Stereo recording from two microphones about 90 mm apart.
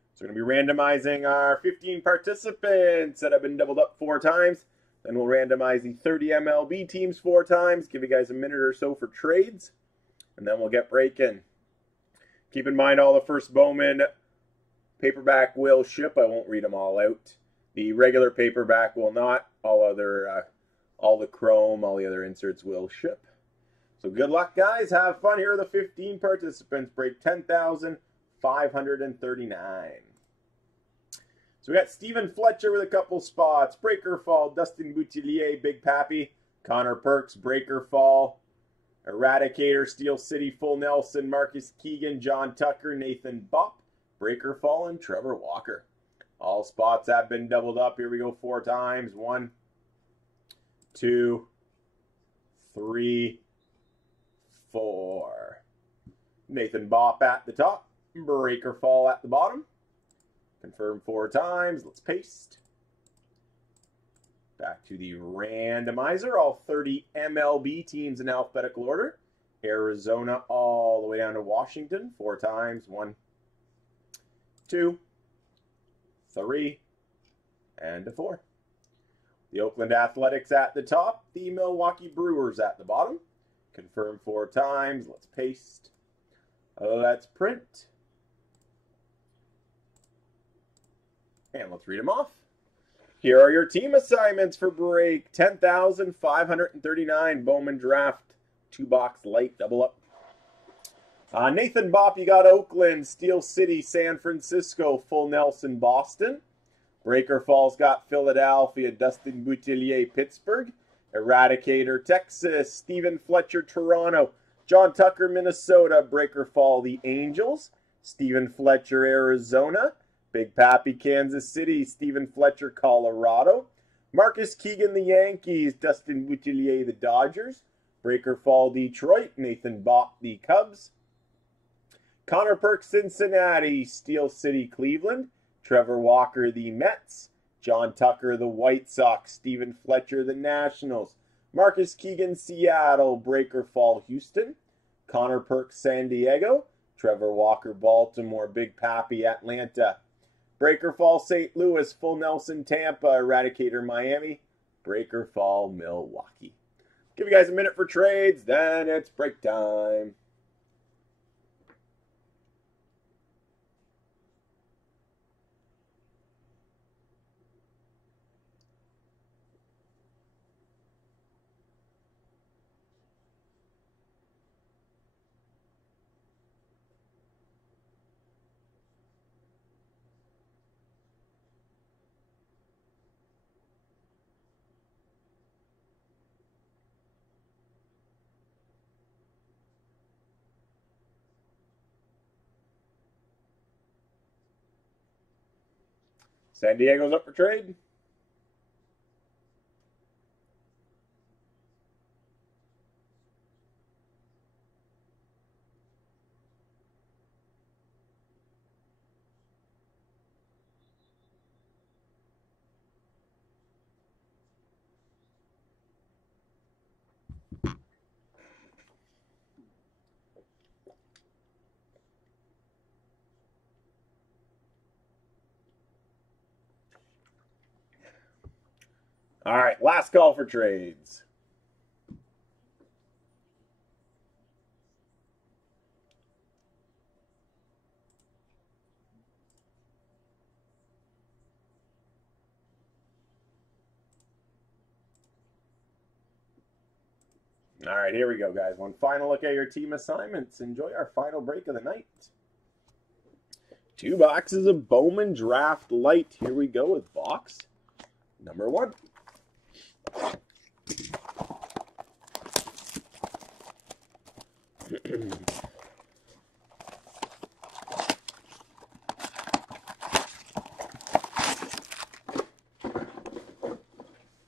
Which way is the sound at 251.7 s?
30° right (ahead or behind).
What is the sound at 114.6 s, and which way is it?
Speech, 40° right (ahead or behind).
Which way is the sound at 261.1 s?
5° left (ahead or behind).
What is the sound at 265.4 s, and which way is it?
Crumpling, centre (ahead or behind).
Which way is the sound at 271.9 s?
15° right (ahead or behind).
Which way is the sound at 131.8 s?
35° right (ahead or behind).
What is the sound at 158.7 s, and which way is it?
Speech, 30° left (ahead or behind).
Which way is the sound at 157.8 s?
Centre (ahead or behind).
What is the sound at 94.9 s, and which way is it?
Speech, 35° right (ahead or behind).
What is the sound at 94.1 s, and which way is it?
Speech, centre (ahead or behind).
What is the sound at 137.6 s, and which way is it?
A man's voice, 35° right (ahead or behind).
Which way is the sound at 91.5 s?
30° right (ahead or behind).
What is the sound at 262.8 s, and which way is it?
Clip-clop, 5° right (ahead or behind).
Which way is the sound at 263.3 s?
5° left (ahead or behind).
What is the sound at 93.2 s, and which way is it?
Speech, 5° left (ahead or behind).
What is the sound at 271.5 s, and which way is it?
Crumpling, centre (ahead or behind).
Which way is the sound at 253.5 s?
Centre (ahead or behind).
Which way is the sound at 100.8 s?
30° right (ahead or behind).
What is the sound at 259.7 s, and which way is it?
Sneeze, 10° right (ahead or behind).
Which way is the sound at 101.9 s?
40° right (ahead or behind).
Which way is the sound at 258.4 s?
20° left (ahead or behind).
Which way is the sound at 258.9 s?
15° left (ahead or behind).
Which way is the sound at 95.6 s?
5° right (ahead or behind).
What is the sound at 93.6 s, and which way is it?
Speech, 20° left (ahead or behind).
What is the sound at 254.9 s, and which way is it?
Speech, 5° left (ahead or behind).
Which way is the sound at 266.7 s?
Centre (ahead or behind).